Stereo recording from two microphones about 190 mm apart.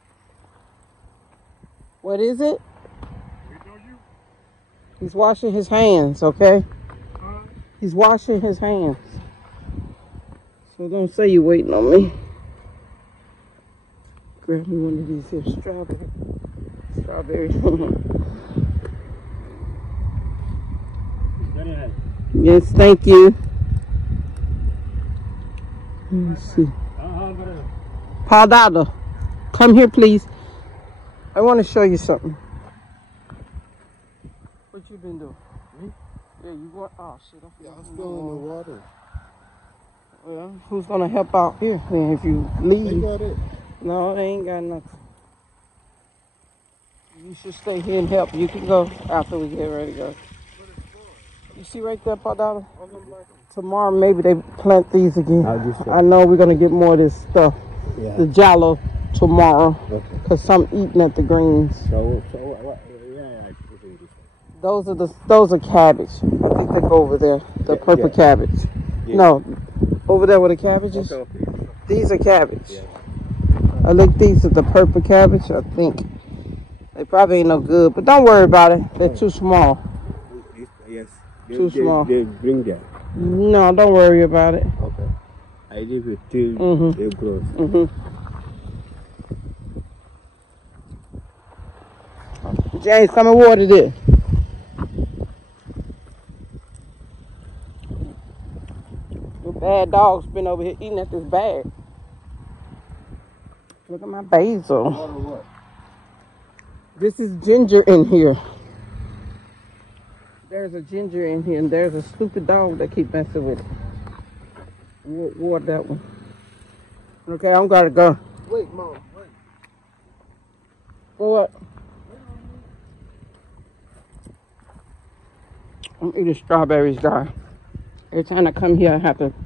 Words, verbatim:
What is it? He's washing his hands, okay? Huh? He's washing his hands. So don't say you're waiting on me. Grab me one of these here strawberry. Strawberry. Yes, thank you. Let me see. Paul Dada, come here, please. I want to show you something. What you been doing? Me? Yeah, you want? Oh shit! I yeah, I'm still in the water. Well, who's gonna help out here then if you leave? They got it. No, they ain't got nothing. You should stay here and help. You can go after we get ready to go. You see right there, Paul Dollar? Tomorrow maybe they plant these again. I know we're gonna get more of this stuff. Yeah. The Jalo tomorrow, because okay. Some eating at the greens. So, so what? Yeah, I think those are the those are cabbage. I think they go over there. The yeah, purple yeah. cabbage. Yeah. No, over there where the cabbage is. Okay, okay. These are cabbage. Yeah. I think these are the purple cabbage. I think they probably ain't no good, but don't worry about it. They're too small. Yes. They, too they, small. They bring that. No, don't worry about it. Okay. I leave it till mm-hmm. they grow. Mm-hmm. James, come and water this. The bad dog's been over here eating at this bag. Look at my basil. What? This is ginger in here. There's a ginger in here, and there's a stupid dog that keep messing with it. Water that one. Okay, I'm gotta go. Wait, Mom, wait. For what? I'm eating strawberries, guys. Every time I come here, I have to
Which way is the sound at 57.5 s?
35° left (ahead or behind).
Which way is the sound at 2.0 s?
30° left (ahead or behind).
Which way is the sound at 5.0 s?
35° left (ahead or behind).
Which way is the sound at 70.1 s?
15° left (ahead or behind).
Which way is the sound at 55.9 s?
30° left (ahead or behind).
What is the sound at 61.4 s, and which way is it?
Speech, 60° left (ahead or behind).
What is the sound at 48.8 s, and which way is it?
Speech, 35° left (ahead or behind).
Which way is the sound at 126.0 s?
15° left (ahead or behind).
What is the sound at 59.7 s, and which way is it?
Speech, 60° left (ahead or behind).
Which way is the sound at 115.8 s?
60° right (ahead or behind).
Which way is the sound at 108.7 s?
60° right (ahead or behind).